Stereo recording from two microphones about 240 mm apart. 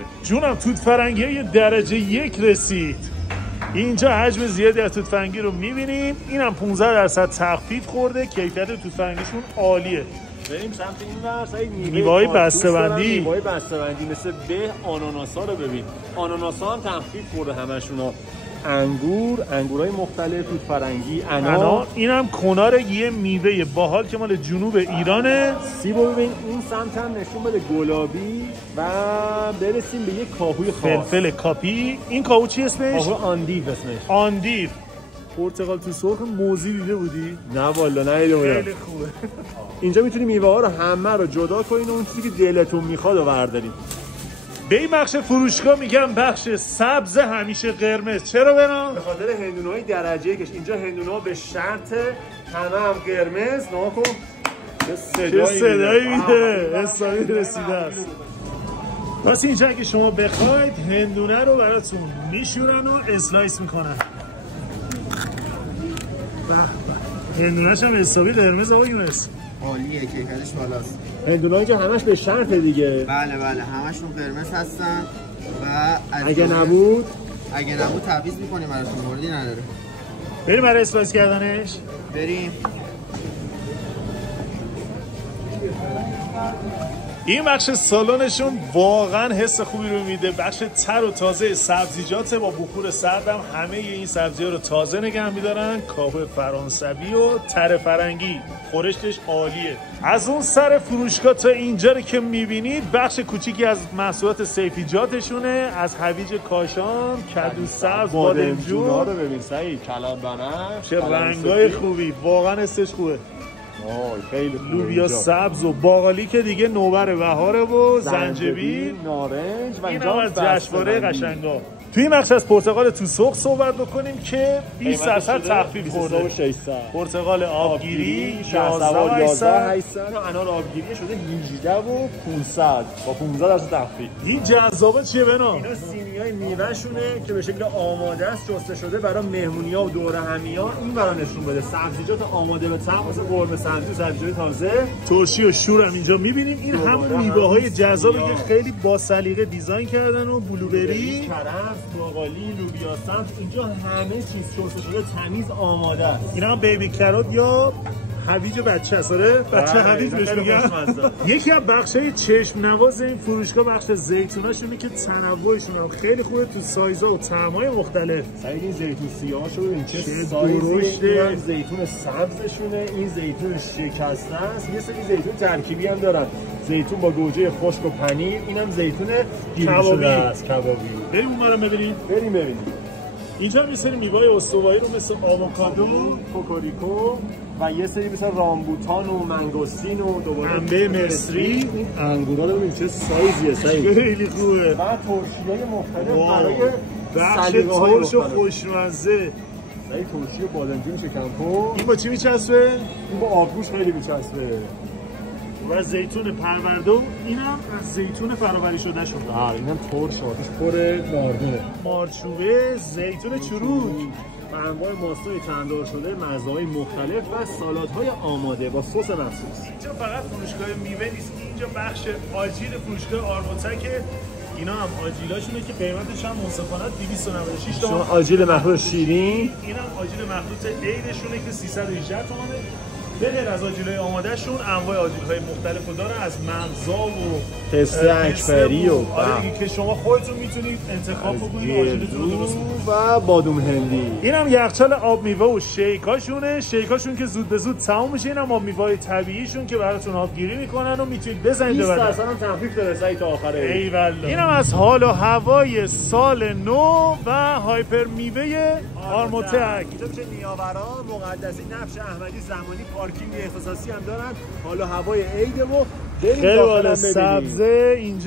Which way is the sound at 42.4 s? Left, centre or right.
Centre.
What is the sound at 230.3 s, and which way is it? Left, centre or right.
Speech, centre.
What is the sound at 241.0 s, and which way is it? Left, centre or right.
A man's voice, centre.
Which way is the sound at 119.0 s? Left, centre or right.
Centre.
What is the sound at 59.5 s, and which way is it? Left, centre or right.
Speech, centre.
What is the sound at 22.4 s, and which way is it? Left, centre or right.
Speech, centre.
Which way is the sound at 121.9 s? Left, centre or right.
Centre.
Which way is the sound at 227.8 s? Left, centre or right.
Centre.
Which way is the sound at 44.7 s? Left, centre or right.
Centre.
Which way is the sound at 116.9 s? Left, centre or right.
Left.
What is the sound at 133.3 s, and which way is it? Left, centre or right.
Speech, centre.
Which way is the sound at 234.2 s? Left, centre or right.
Centre.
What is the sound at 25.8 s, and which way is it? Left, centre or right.
Speech, centre.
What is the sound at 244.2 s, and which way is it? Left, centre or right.
A man's voice, centre.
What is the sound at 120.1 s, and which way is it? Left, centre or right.
A man's voice, centre.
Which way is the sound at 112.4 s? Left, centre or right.
Left.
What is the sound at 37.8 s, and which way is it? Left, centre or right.
Speech, left.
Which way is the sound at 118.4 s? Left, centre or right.
Centre.